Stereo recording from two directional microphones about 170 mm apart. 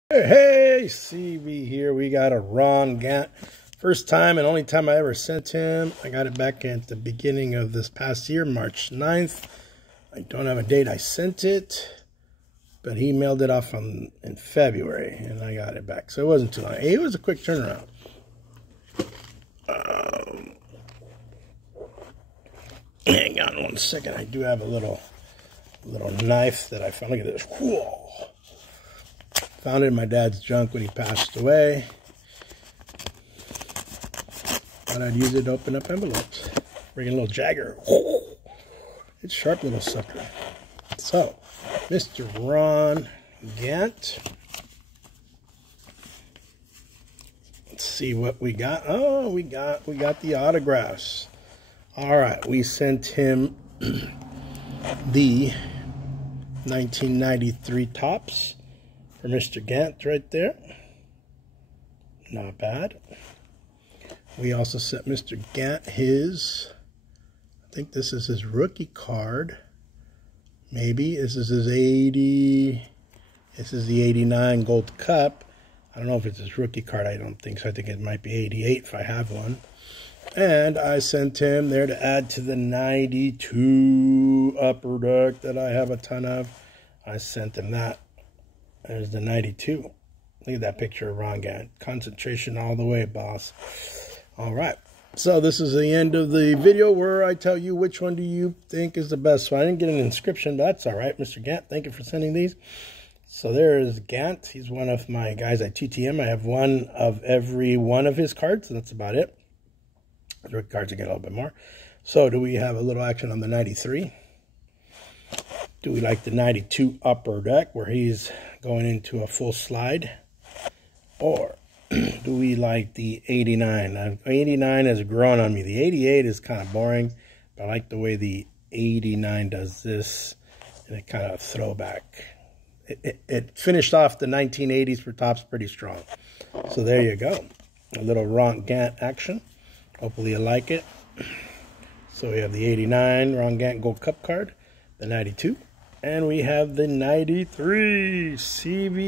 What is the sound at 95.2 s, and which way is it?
Speech, 25° right (ahead or behind).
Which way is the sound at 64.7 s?
20° right (ahead or behind).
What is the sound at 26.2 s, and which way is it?
Speech, 20° right (ahead or behind).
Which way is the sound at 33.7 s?
5° right (ahead or behind).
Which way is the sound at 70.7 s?
20° right (ahead or behind).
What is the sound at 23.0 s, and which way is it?
Speech, 55° right (ahead or behind).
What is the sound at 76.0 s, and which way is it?
Speech, 15° right (ahead or behind).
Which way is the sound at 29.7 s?
25° right (ahead or behind).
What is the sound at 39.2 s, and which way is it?
Speech, 25° right (ahead or behind).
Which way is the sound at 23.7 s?
30° right (ahead or behind).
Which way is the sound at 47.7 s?
20° right (ahead or behind).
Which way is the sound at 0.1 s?
20° right (ahead or behind).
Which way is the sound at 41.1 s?
25° right (ahead or behind).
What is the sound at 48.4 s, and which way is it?
Speech, 20° right (ahead or behind).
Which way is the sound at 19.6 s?
50° right (ahead or behind).